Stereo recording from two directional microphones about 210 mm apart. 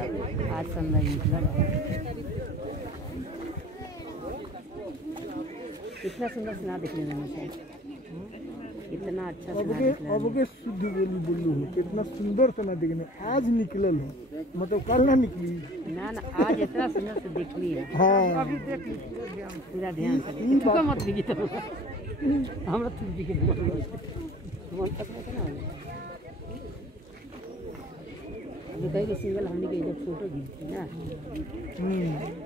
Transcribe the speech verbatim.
आज समजा घेतलं इतना सुंदर सुना देखने में मुझे इतना अच्छा अब के अब के शुद्ध बोली बोलू हो कितना सुंदर सुना देखने आज निकलल हो मतलब कल ना निकली ना ना आज इतना सुंदर से देखली है हां अभी देख पूरा ध्यान से इसको मत दिखी तो हमरा तुम दिखे मन तक ना अभी कई सिंगल हमने के जब फोटो खींची ना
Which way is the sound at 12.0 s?
35° left (ahead or behind).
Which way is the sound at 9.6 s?
40° left (ahead or behind).